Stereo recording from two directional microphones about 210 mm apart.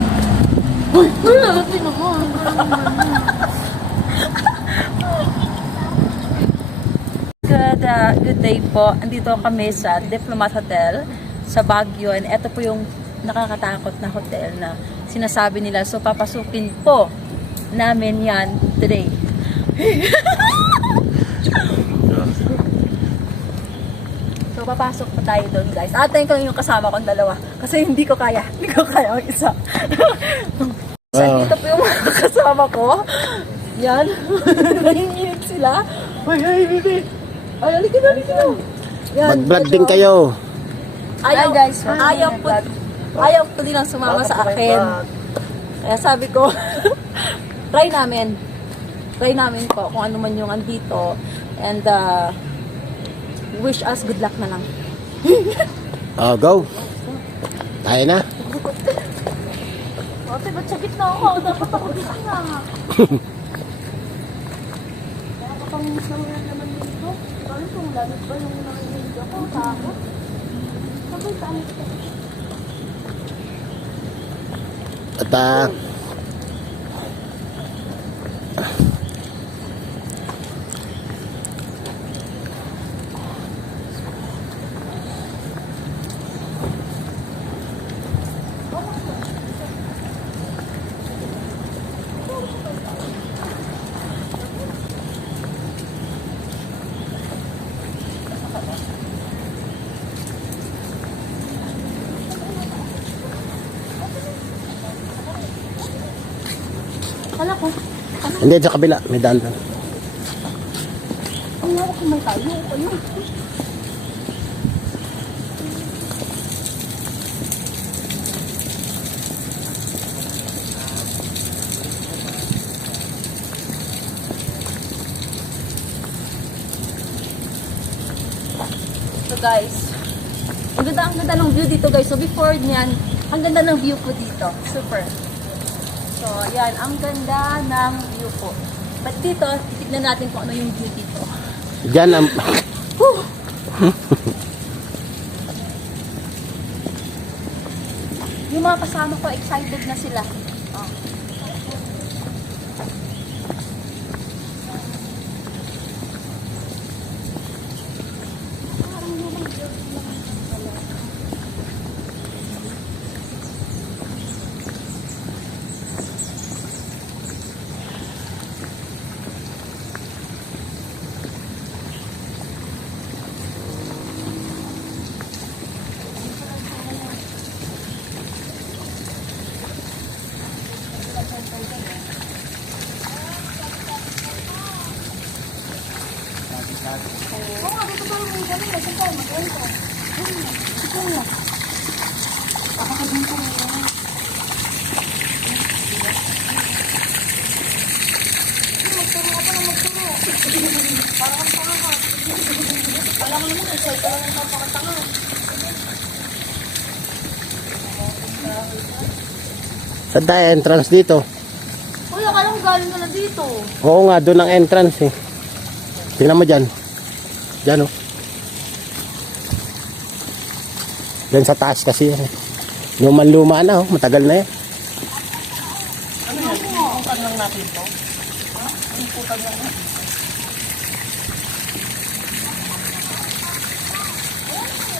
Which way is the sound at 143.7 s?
Centre (ahead or behind).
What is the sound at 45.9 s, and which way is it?
A woman's voice, 10° right (ahead or behind).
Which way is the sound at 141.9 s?
10° right (ahead or behind).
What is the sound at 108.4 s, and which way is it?
Speech, 15° right (ahead or behind).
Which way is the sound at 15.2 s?
Centre (ahead or behind).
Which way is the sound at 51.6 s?
10° right (ahead or behind).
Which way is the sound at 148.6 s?
5° left (ahead or behind).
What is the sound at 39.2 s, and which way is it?
A woman's voice, 15° right (ahead or behind).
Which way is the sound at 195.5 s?
40° left (ahead or behind).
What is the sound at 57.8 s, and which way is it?
Speech, 20° right (ahead or behind).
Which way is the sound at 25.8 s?
10° right (ahead or behind).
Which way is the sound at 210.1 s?
15° right (ahead or behind).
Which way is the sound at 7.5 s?
5° right (ahead or behind).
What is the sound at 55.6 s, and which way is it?
Speech, 10° right (ahead or behind).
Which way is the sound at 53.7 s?
10° right (ahead or behind).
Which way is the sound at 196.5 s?
40° left (ahead or behind).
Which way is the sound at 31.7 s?
5° left (ahead or behind).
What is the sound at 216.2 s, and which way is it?
Speech, 15° right (ahead or behind).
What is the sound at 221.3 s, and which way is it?
Speech, 15° right (ahead or behind).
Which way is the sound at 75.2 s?
15° right (ahead or behind).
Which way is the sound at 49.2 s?
10° right (ahead or behind).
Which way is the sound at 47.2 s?
10° right (ahead or behind).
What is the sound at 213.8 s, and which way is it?
Speech, 15° right (ahead or behind).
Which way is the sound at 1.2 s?
Centre (ahead or behind).